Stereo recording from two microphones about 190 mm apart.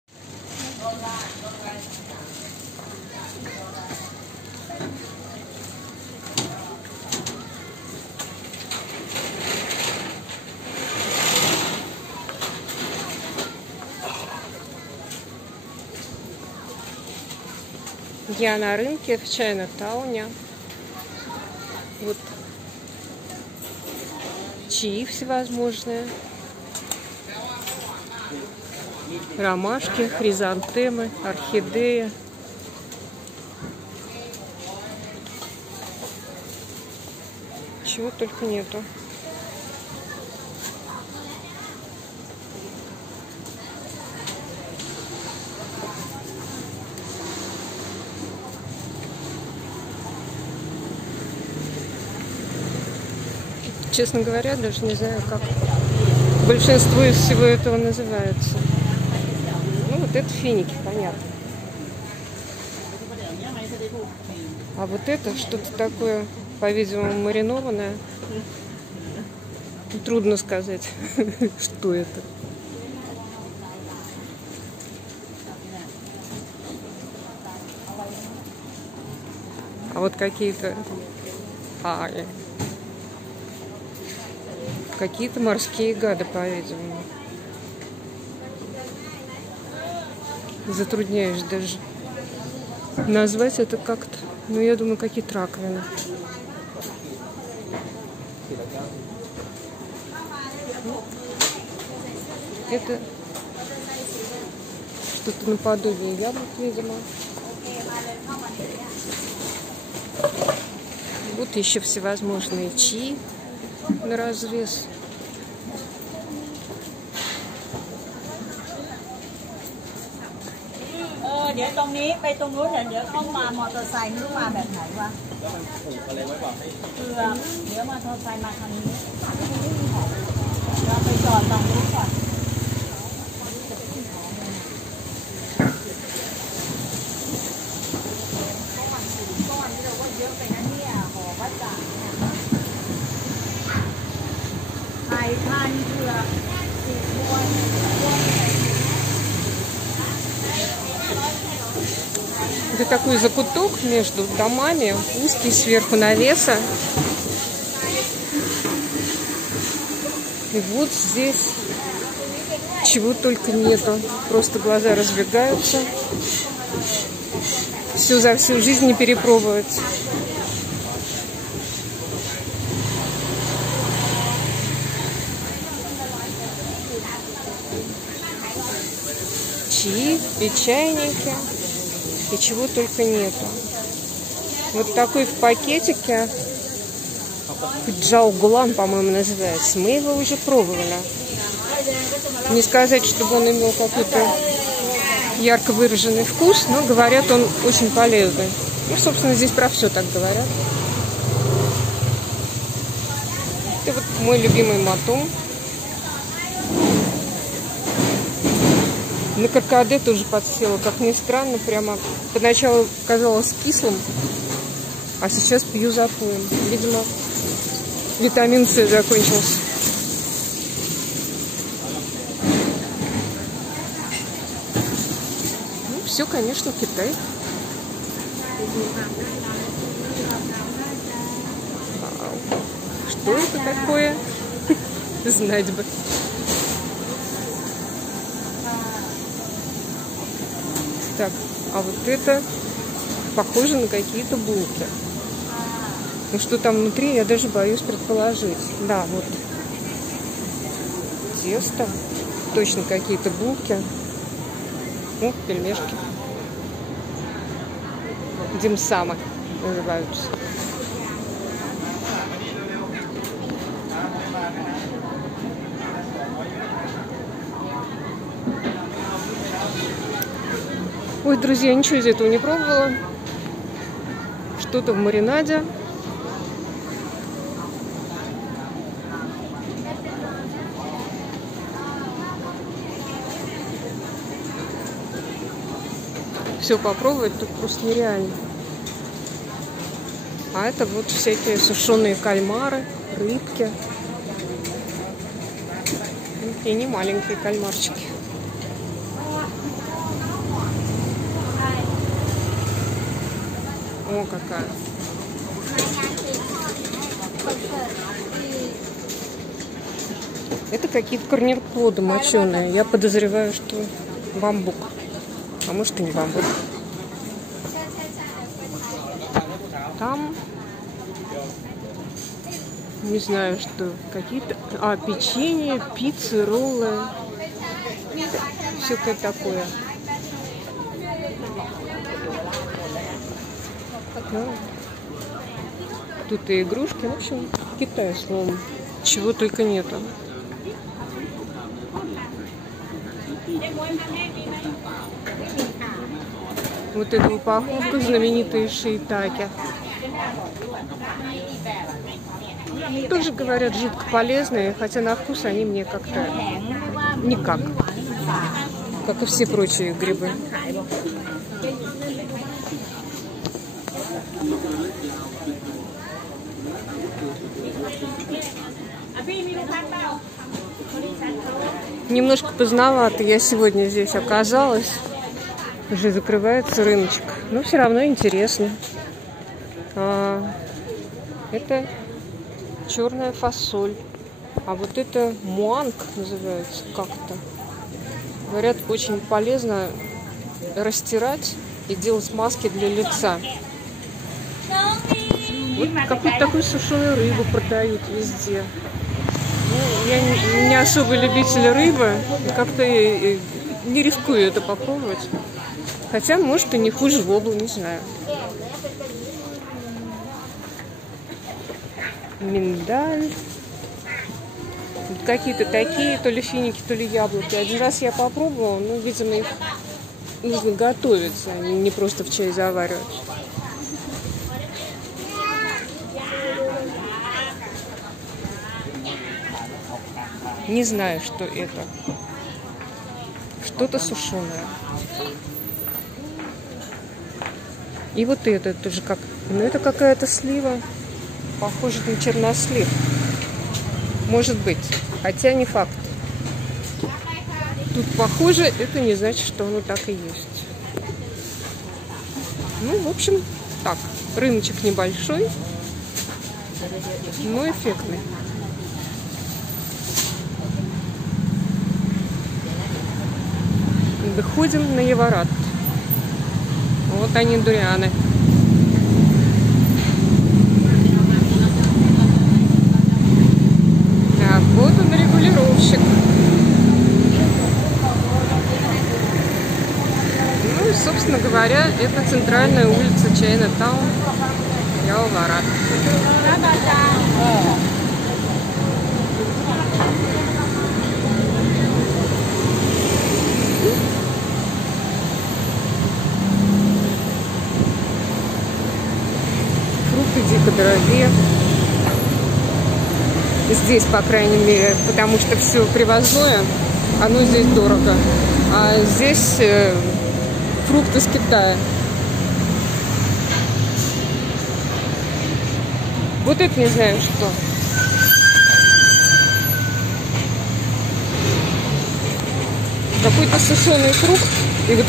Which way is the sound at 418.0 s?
35° left (ahead or behind).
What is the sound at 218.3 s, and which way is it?
Speech, 10° left (ahead or behind).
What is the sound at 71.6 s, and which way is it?
Speech, 20° left (ahead or behind).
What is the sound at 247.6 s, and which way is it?
Speech, 20° left (ahead or behind).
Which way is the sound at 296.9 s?
Centre (ahead or behind).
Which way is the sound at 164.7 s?
10° left (ahead or behind).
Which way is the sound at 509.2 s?
5° left (ahead or behind).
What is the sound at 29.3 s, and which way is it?
Speech, centre (ahead or behind).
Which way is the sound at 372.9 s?
10° left (ahead or behind).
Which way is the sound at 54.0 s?
Centre (ahead or behind).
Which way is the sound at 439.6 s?
10° left (ahead or behind).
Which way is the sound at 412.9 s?
15° right (ahead or behind).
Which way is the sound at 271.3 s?
10° left (ahead or behind).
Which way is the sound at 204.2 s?
Centre (ahead or behind).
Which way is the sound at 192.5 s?
10° left (ahead or behind).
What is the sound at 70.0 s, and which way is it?
Speech, centre (ahead or behind).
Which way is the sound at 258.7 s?
Centre (ahead or behind).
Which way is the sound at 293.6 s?
15° right (ahead or behind).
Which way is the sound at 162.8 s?
10° left (ahead or behind).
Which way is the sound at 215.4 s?
20° left (ahead or behind).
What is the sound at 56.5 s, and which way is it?
Speech, 10° left (ahead or behind).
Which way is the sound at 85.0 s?
Centre (ahead or behind).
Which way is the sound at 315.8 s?
15° left (ahead or behind).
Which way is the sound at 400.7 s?
5° left (ahead or behind).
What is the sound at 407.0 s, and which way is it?
Speech, 5° right (ahead or behind).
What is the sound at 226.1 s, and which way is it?
Speech, centre (ahead or behind).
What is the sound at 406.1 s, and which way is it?
Speech, 10° left (ahead or behind).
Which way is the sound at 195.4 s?
Centre (ahead or behind).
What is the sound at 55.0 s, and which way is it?
Speech, 15° left (ahead or behind).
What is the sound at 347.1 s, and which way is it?
Speech, 5° right (ahead or behind).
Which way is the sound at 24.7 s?
Centre (ahead or behind).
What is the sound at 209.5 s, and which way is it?
Speech, centre (ahead or behind).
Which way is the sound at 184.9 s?
Centre (ahead or behind).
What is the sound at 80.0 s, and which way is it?
Speech, 10° left (ahead or behind).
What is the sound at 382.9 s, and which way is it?
Speech, 5° right (ahead or behind).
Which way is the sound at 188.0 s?
15° left (ahead or behind).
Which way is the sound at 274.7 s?
5° right (ahead or behind).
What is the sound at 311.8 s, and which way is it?
Speech, 20° left (ahead or behind).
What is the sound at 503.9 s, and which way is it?
Speech, 15° left (ahead or behind).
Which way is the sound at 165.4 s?
25° left (ahead or behind).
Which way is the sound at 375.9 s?
10° left (ahead or behind).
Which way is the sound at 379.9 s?
5° left (ahead or behind).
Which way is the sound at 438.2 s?
5° right (ahead or behind).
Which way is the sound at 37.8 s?
10° left (ahead or behind).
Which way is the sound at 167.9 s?
20° left (ahead or behind).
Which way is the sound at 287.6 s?
10° right (ahead or behind).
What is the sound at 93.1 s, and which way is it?
Speech, centre (ahead or behind).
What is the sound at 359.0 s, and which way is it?
Speech, 25° left (ahead or behind).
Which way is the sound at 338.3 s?
25° left (ahead or behind).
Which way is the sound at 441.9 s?
Centre (ahead or behind).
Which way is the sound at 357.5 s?
15° left (ahead or behind).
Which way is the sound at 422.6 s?
10° left (ahead or behind).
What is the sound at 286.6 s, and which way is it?
Speech, centre (ahead or behind).